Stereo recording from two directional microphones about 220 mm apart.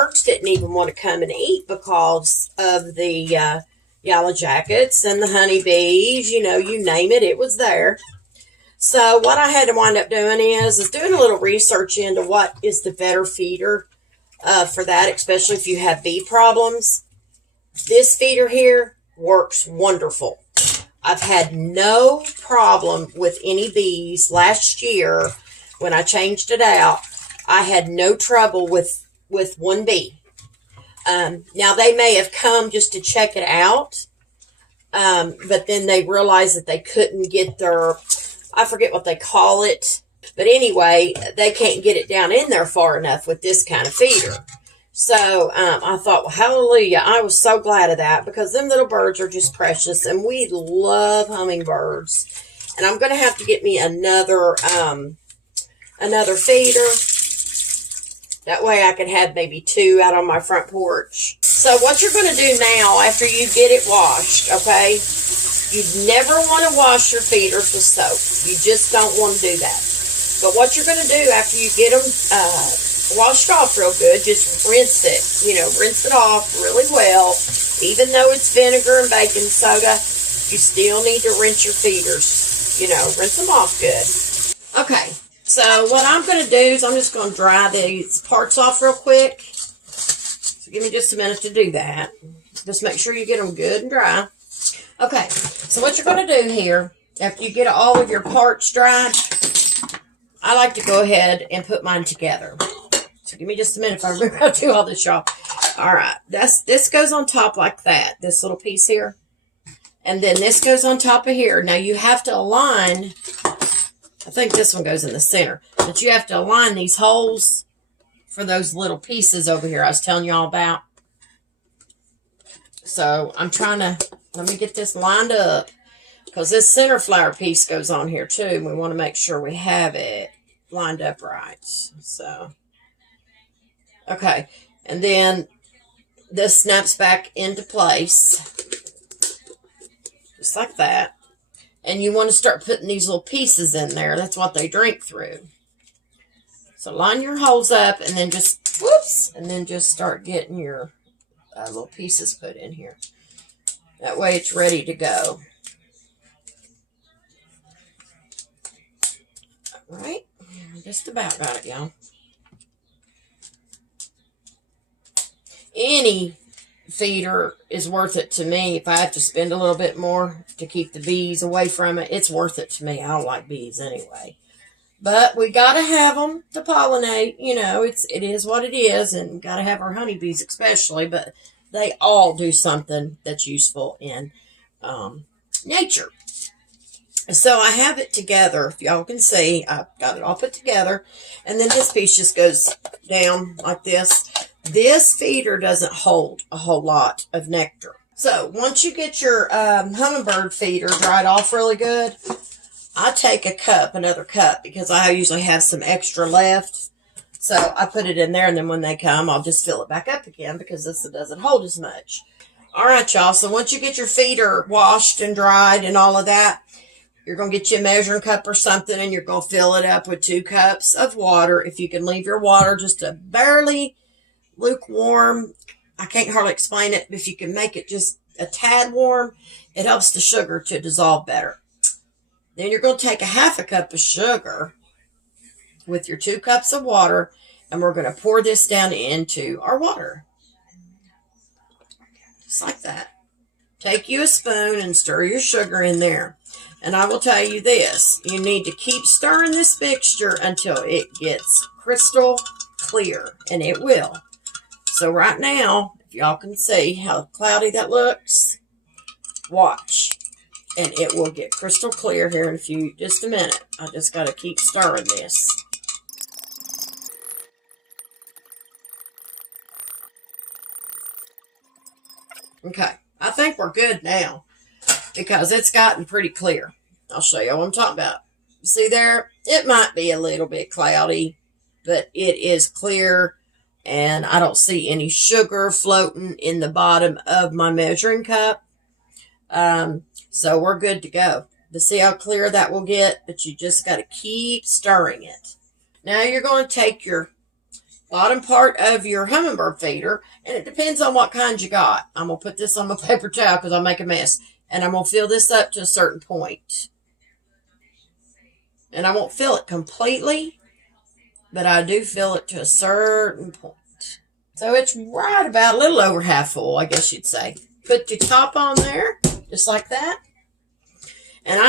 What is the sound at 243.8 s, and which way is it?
Speech, 30° left (ahead or behind).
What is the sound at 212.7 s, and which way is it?
Speech, 30° left (ahead or behind).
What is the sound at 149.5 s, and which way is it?
A woman's voice, 20° left (ahead or behind).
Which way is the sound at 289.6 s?
20° left (ahead or behind).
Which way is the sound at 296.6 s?
30° left (ahead or behind).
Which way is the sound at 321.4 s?
30° left (ahead or behind).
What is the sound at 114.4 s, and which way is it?
A woman's voice, 30° left (ahead or behind).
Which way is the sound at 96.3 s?
25° left (ahead or behind).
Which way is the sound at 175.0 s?
25° left (ahead or behind).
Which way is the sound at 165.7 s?
25° left (ahead or behind).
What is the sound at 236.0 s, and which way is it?
Speech, 25° left (ahead or behind).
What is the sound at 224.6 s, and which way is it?
Speech, 35° left (ahead or behind).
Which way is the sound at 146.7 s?
25° left (ahead or behind).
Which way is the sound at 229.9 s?
30° left (ahead or behind).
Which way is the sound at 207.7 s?
20° left (ahead or behind).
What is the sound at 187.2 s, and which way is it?
Speech, 30° left (ahead or behind).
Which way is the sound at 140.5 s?
30° left (ahead or behind).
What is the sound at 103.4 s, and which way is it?
Speech, 30° left (ahead or behind).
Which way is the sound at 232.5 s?
30° left (ahead or behind).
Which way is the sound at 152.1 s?
25° left (ahead or behind).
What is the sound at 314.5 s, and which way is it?
Speech, 15° left (ahead or behind).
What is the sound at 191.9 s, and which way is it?
Speech, 30° left (ahead or behind).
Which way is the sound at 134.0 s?
25° left (ahead or behind).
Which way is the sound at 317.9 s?
15° left (ahead or behind).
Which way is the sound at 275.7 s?
30° left (ahead or behind).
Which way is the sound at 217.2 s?
25° left (ahead or behind).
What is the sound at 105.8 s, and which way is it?
A woman's voice, 35° left (ahead or behind).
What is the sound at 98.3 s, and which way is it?
Speech, 25° left (ahead or behind).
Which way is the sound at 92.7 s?
30° left (ahead or behind).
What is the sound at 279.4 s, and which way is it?
Speech, 25° left (ahead or behind).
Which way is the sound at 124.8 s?
25° left (ahead or behind).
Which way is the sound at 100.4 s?
30° left (ahead or behind).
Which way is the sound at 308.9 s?
30° left (ahead or behind).